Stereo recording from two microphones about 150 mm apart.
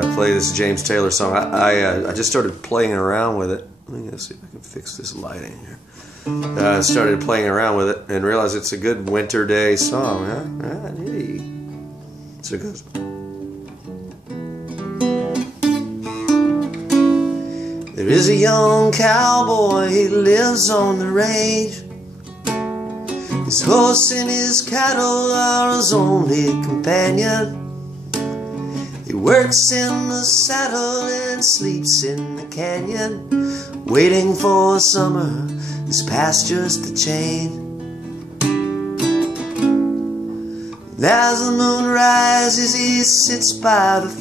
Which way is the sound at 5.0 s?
Centre (ahead or behind).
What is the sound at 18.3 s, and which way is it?
Speech, 5° left (ahead or behind).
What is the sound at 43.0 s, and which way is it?
Music, 20° right (ahead or behind).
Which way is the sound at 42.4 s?
20° right (ahead or behind).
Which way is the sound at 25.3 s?
5° left (ahead or behind).